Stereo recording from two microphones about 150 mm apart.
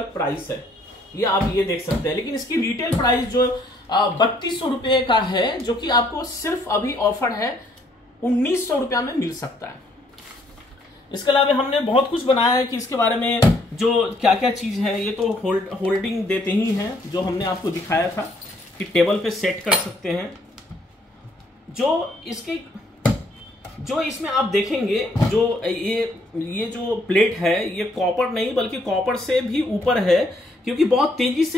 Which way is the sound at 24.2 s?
Centre (ahead or behind).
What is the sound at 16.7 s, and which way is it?
Speech, 25° left (ahead or behind).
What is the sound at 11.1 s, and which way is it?
Speech, 35° left (ahead or behind).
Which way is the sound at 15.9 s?
Centre (ahead or behind).